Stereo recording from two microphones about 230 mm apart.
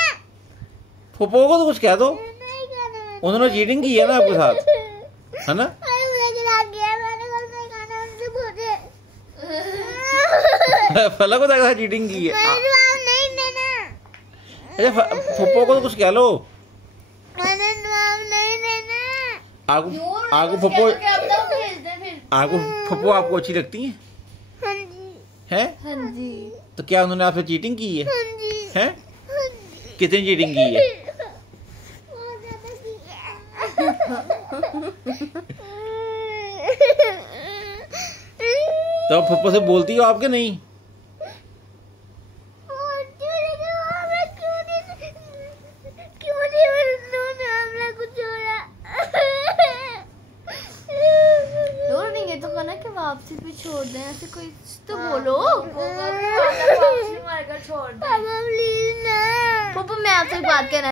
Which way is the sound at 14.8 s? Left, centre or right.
Right.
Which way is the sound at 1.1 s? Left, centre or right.
Right.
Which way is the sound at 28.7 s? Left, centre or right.
Right.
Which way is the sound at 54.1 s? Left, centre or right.
Centre.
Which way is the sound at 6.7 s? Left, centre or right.
Centre.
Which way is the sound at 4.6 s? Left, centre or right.
Centre.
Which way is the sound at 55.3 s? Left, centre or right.
Centre.